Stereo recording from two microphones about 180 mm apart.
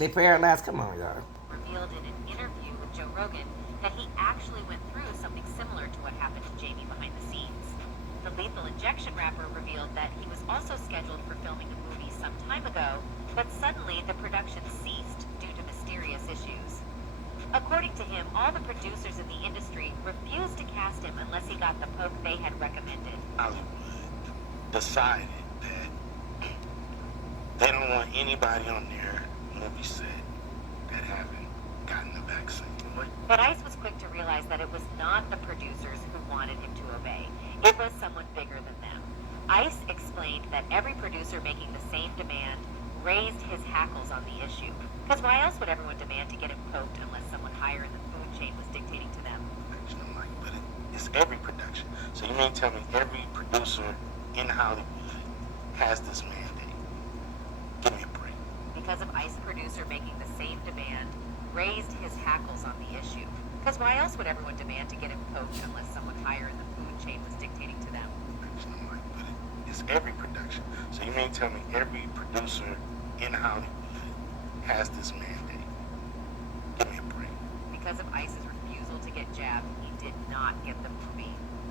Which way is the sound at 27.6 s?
80° right.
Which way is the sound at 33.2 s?
80° right.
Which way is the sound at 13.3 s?
80° right.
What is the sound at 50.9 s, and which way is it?
A man's voice, 75° right (ahead or behind).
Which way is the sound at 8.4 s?
80° right.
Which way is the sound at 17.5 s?
90° right.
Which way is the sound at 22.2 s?
75° right (ahead or behind).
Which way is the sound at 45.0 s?
85° right.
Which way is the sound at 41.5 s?
85° right.